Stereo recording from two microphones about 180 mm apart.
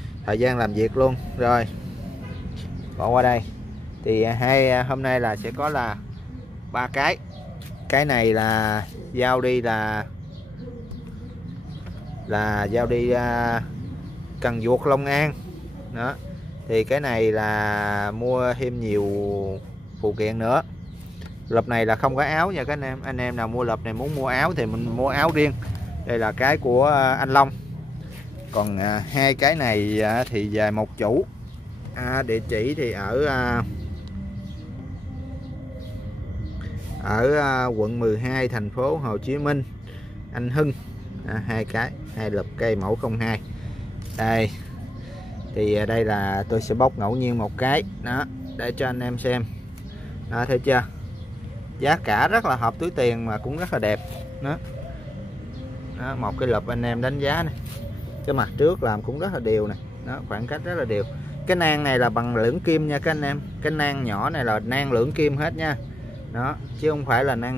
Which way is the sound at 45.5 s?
5° left (ahead or behind).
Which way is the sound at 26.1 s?
5° left (ahead or behind).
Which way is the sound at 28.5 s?
30° left (ahead or behind).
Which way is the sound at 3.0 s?
10° left (ahead or behind).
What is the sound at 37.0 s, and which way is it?
Speech, 5° left (ahead or behind).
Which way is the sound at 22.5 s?
Centre (ahead or behind).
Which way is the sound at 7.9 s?
15° left (ahead or behind).